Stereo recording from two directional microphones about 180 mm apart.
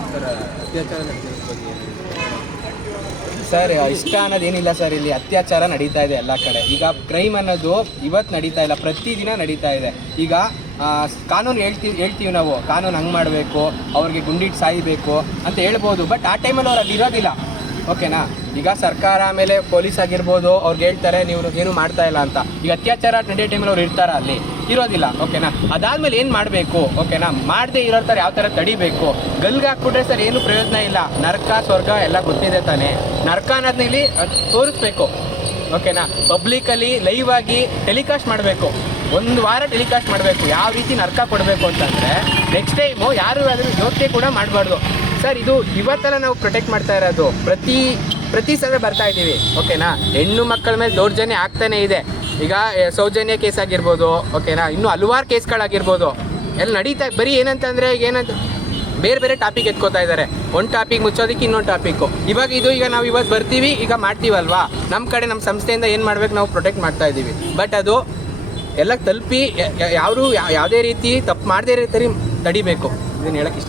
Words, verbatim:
Sir ಅತ್ಯಾಚಾರ ನಡೆದಿರೋ ಬಗ್ಗೆ sir ಇಷ್ಟ ಅನ್ನೋದೇನಿಲ್ಲ ಸರ್. ಇಲ್ಲಿ ಅತ್ಯಾಚಾರ ನಡೀತಾ ಇದೆ ಎಲ್ಲ ಕಡೆ. ಈಗ ಕ್ರೈಮ್ ಅನ್ನೋದು ಇವತ್ತು ನಡೀತಾ ಇಲ್ಲ, ಪ್ರತಿದಿನ ನಡೀತಾ ಇದೆ. ಈಗ ಕಾನೂನು ಹೇಳ್ತೀವಿ ಹೇಳ್ತೀವಿ ನಾವು ಕಾನೂನು ಹಂಗೆ ಮಾಡಬೇಕು, ಅವ್ರಿಗೆ ಗುಂಡಿಟ್ಟು ಸಾಯಬೇಕು ಅಂತ ಹೇಳ್ಬೋದು. ಬಟ್ ಆ ಟೈಮಲ್ಲಿ ಅವ್ರು ಅದು ಇರೋದಿಲ್ಲ. ಓಕೆನಾ? ಈಗ ಸರ್ಕಾರ ಆಮೇಲೆ ಪೊಲೀಸ್ ಆಗಿರ್ಬೋದು, ಅವ್ರಿಗೆ ಹೇಳ್ತಾರೆ ನೀವು ಏನು ಮಾಡ್ತಾ ಇಲ್ಲ ಅಂತ. ಈಗ ಅತ್ಯಾಚಾರ ನಡೆಯೋ ಟೈಮಲ್ಲಿ ಅವ್ರು ಇರ್ತಾರ ಅಲ್ಲಿ ಇರೋದಿಲ್ಲ. ಓಕೆನಾ? ಅದಾದಮೇಲೆ ಏನು ಮಾಡಬೇಕು? ಓಕೆನಾ? ಮಾಡದೇ ಇರೋ ಥರ ಯಾವ ಥರ ತಡಿಬೇಕು? ಗಲ್ಗೆ ಹಾಕ್ಬಿಟ್ರೆ ಸರ್ ಏನು ಪ್ರಯೋಜನ ಇಲ್ಲ. ನರಕ ಸ್ವರ್ಗ ಎಲ್ಲ ಗೊತ್ತಿದೆ ತಾನೆ. ನರಕ ಅನ್ನೋದನ್ನ ಇಲ್ಲಿ ತೋರಿಸ್ಬೇಕು. ಓಕೆನಾ? ಪಬ್ಲಿಕಲ್ಲಿ ಲೈವ್ ಆಗಿ ಟೆಲಿಕಾಸ್ಟ್ ಮಾಡಬೇಕು. ಒಂದು ವಾರ ಟೆಲಿಕಾಸ್ಟ್ ಮಾಡಬೇಕು ಯಾವ ರೀತಿ ನರಕ ಕೊಡಬೇಕು ಅಂತಂದರೆ ನೆಕ್ಸ್ಟ್ ಟೈಮು ಯಾರು ಆದರೂ ಯೋಚನೆ ಕೂಡ ಮಾಡಬಾರ್ದು. ಸರ್ ಇದು ಇವತ್ತೆಲ್ಲ ನಾವು ಪ್ರೊಟೆಕ್ಟ್ ಮಾಡ್ತಾ ಇರೋದು, ಪ್ರತಿ ಪ್ರತಿ ಸಲ ಬರ್ತಾ ಇದ್ದೀವಿ. ಓಕೆನಾ? ಹೆಣ್ಣು ಮಕ್ಕಳ ಮೇಲೆ ದೌರ್ಜನ್ಯ ಆಗ್ತಾನೇ ಇದೆ. ಈಗ ಸೌಜನ್ಯ ಕೇಸ್ ಆಗಿರ್ಬೋದು, ಓಕೆನಾ, ಇನ್ನೂ ಹಲವಾರು ಕೇಸ್ಗಳಾಗಿರ್ಬೋದು ಎಲ್ಲ ನಡೀತಾ. ಬರೀ ಏನಂತಂದರೆ ಈಗ ಏನಂತ ಬೇರೆ ಬೇರೆ ಟಾಪಿಕ್ ಎತ್ಕೋತಾ ಇದ್ದಾರೆ. ಒಂದು ಟಾಪಿಕ್ ಮುಚ್ಚೋದಕ್ಕೆ ಇನ್ನೊಂದು ಟಾಪಿಕ್ಕು. ಇವಾಗ ಇದು ಈಗ ನಾವು ಇವತ್ತು ಬರ್ತೀವಿ, ಈಗ ಮಾಡ್ತೀವಲ್ವಾ, ನಮ್ಮ ಕಡೆ ನಮ್ಮ ಸಂಸ್ಥೆಯಿಂದ ಏನು ಮಾಡಬೇಕು ನಾವು ಪ್ರೊಟೆಕ್ಟ್ ಮಾಡ್ತಾ ಇದ್ದೀವಿ. ಬಟ್ ಅದು ಎಲ್ಲ ತಲುಪಿ ಯಾರು ಯಾವುದೇ ರೀತಿ ತಪ್ಪು ಮಾಡದೇ ರೀತಿ ತಡಿಬೇಕು. ಇದನ್ನು ಹೇಳೋಕ್ಕೆ ಇಷ್ಟ.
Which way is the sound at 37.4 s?
50° left (ahead or behind).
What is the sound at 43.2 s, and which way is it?
Speech, 15° left (ahead or behind).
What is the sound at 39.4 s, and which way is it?
Speech, 15° left (ahead or behind).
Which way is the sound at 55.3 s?
5° right (ahead or behind).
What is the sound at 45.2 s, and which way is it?
Speech, 15° left (ahead or behind).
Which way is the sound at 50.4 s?
Centre (ahead or behind).